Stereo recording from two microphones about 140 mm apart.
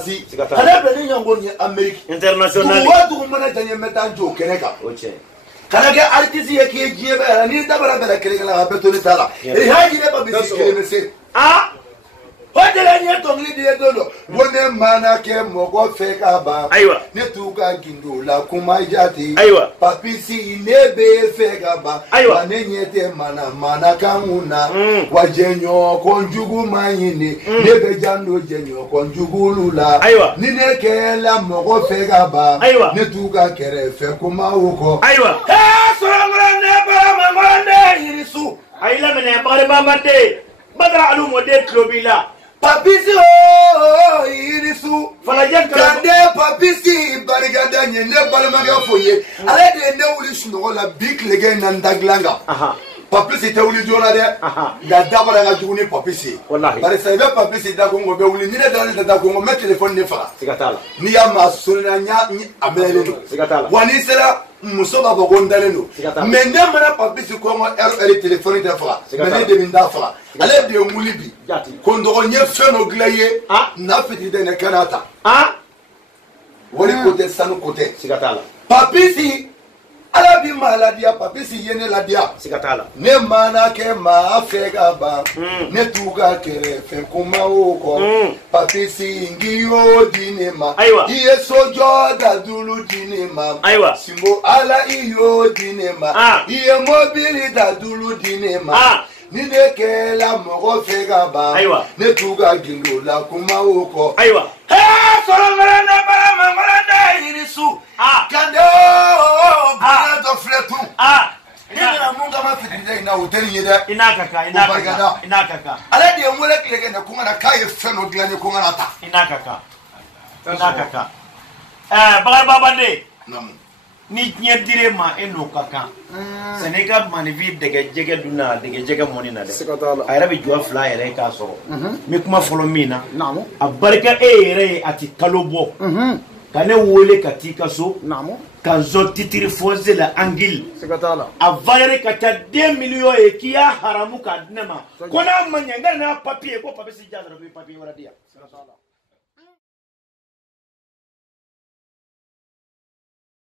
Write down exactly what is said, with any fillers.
si kana bele nyango ni America international watu kumana tanye metanjo keneka oche kana ke artist yake jibe ni dabara bela keneka beto ni tala ri haji ne ba bisi kelemese ah hodela ni tongli de dono wone mana ke mogo feka ba aiwa ne tuka gindola kuma jati aiwa papisi nebe feka ba aiwa ne nyete mana mana kanuna mm. wajenyo konjugu mayini mm. nebe jando jenyo konjugu lula aiwa nine kela mogo feka ba aiwa ne tuka kere fe kuma uko aiwa ha sorangura ne ba mangonde irisu aila mene bare bamate badra alu mode klobila papisi oh irisu falajan kande papisi barigada nyende balmaga foye ale de ne wuli suno la big lege nandaglanga aha papisi te wuli jona de da dabara ga juguni papisi wallahi bare sai be papisi da gongo be wuli ni ne da da gongo me telephone ne fara sigatala ni ya masunna nya amele do sigatala wani sera muso ba bogondale no mende mana papisi ko mo er telephone de fara mene de minda fara ale de nguli bi kondo nye feno glaye na fiti de ne kanata ah wori kote sanu kote sigatala papisi ala bi maladia papisi yene la dia sigatala ne mana ke ma afega ba ne tuga kere fe kuma oko papisi ngiyo dinema iye sojo da dulu dinema simbo ala iyo dinema iye mobili da dulu dinema nine kela mogo fega ba ne tuga gindo la kuma uko aiwa ha sorongara na bara mangara da irisu ah kando bara do fletu ah ina munga ma fitinde ina hoteli yeda ina kaka ina kaka ina kaka ala de ngole klege na kuma na kai feno dianye kuma na ta ina kaka ina kaka eh bara baba de nam ni nyedire ma eno kaka Senegal manivi dege jege duna dege jege monina de ayra bi jwa fla yere ka soro mi kuma folo mina namo abarika e yere ati kalobo kane wole katika so namo kanzo titiri foze la angil sekatala avayere kata deux millions e kia haramu kadnema kona manyanga na papier ko papier si jazara bi papier wala dia sekatala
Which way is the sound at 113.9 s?
25° left (ahead or behind).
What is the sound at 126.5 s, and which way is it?
A man's voice, 25° left (ahead or behind).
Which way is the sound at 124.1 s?
35° left (ahead or behind).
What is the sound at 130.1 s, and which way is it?
Speech, 30° left (ahead or behind).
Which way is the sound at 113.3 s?
35° left (ahead or behind).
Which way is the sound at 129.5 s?
10° left (ahead or behind).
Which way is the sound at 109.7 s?
30° left (ahead or behind).